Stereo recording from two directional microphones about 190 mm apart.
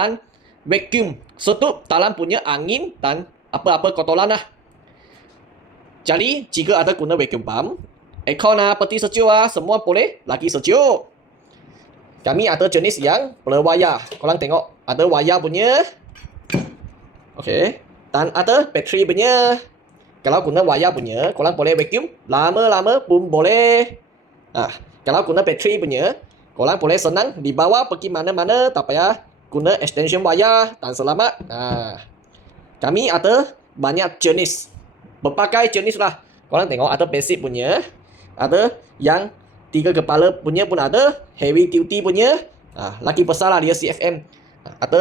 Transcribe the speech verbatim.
vacuum. Setup dalam punya angin dan apa-apa kotoran lah. Jadi, jika ada guna vacuum pump, aircon lah, peti sejuk lah, semua boleh lagi sejuk. Kami ada jenis yang berwayar. Korang tengok, ada wayar punya. Okey. Dan ada bateri punya. Kalau guna wayar punya, korang boleh vacuum lama-lama pun boleh. Nah, kalau guna bateri punya, korang boleh senang dibawa pergi mana-mana, tak payah guna extension wayar dan selamat. Nah, kami ada banyak jenis. Berbagai jenis lah. Korang tengok ada basic punya. Ada yang tiga kepala punya pun ada. Heavy duty punya. Ah, lagi besar lah dia C F M. Ada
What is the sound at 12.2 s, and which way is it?
Speech, 20° right (ahead or behind).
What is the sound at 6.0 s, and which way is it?
Speech, 25° right (ahead or behind).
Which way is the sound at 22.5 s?
15° right (ahead or behind).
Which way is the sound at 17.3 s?
15° right (ahead or behind).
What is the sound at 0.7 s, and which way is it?
Speech, 25° right (ahead or behind).